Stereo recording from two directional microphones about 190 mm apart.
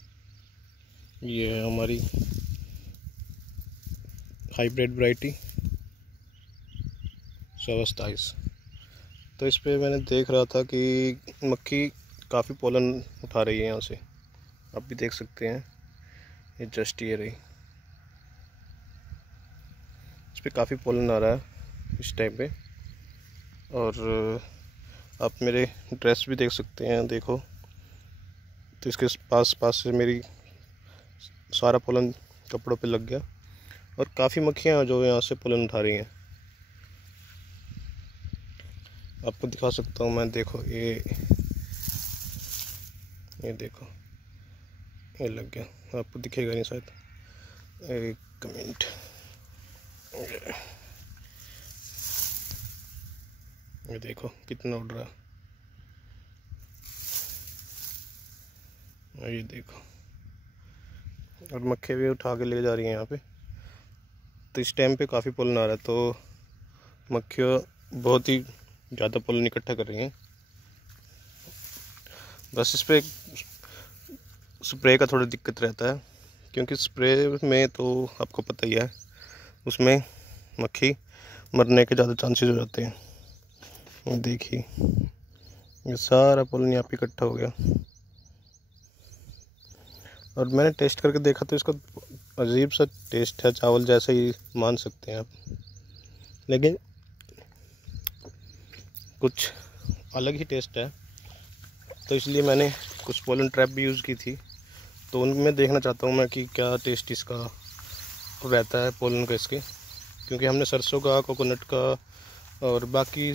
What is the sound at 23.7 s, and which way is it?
Speech, 10° left (ahead or behind).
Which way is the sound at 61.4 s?
10° left (ahead or behind).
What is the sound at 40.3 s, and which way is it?
Speech, 10° left (ahead or behind).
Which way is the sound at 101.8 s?
30° left (ahead or behind).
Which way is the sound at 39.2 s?
40° left (ahead or behind).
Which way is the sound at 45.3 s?
Centre (ahead or behind).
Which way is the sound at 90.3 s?
20° left (ahead or behind).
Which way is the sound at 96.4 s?
25° left (ahead or behind).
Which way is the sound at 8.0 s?
20° left (ahead or behind).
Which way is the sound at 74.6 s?
15° left (ahead or behind).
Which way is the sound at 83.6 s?
5° left (ahead or behind).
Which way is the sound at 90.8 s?
15° left (ahead or behind).